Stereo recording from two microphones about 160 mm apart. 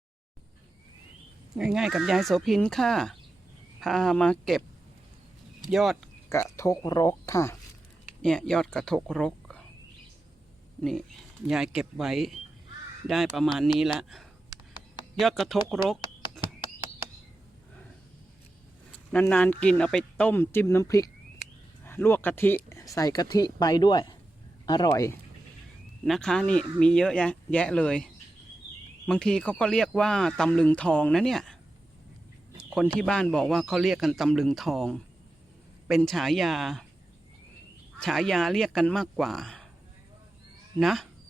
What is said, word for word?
ง่ายๆกับยายโสภินค่ะพามาเก็บยอดกระทกรกค่ะเนี่ยยอดกระทกรกนี่ยายเก็บไว้ได้ประมาณนี้ละยอดกระทกรกนานๆกินเอาไปต้มจิ้มน้ำพริกลวกกะทิใส่กะทิไปด้วยอร่อยนะคะนี่มีเยอะแยะแยะเลยบางทีเขาก็เรียกว่าตำลึงทองนะเนี่ยคนที่บ้านบอกว่าเขาเรียกกันตำลึงทองเป็นฉายาฉายาเรียกกันมากกว่านะ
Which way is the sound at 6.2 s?
15° left (ahead or behind).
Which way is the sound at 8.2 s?
5° left (ahead or behind).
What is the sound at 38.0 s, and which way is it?
Speech, centre (ahead or behind).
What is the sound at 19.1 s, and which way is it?
Speech, 10° left (ahead or behind).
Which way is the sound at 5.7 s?
Centre (ahead or behind).